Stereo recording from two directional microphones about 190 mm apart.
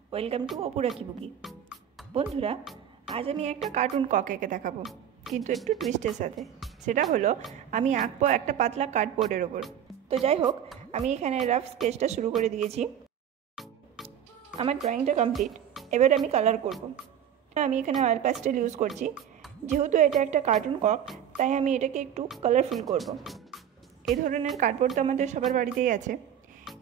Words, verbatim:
Welcome to অপুর আঁকিবুকি। বন্ধুরা, আজ আমি একটা কার্টুন কক এঁকে দেখাবো, কিন্তু একটু টুইস্টের সাথে। সেটা হলো আমি আঁকবো একটা পাতলা কার্ডবোর্ডের ওপর। তো যাই হোক, আমি এখানে রাফ স্কেচটা শুরু করে দিয়েছি। আমার ড্রয়িংটা কমপ্লিট। এবার আমি কালার করব। আমি এখানে অয়েল প্যাস্টেল ইউজ করছি। যেহেতু এটা একটা কার্টুন কক, তাই আমি এটাকে একটু কালারফুল করব। এই ধরনের কার্ডবোর্ড তো আমাদের সবার বাড়িতেই আছে।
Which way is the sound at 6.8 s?
40° right (ahead or behind).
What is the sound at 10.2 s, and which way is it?
A woman's voice, 30° right (ahead or behind).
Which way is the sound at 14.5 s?
35° right (ahead or behind).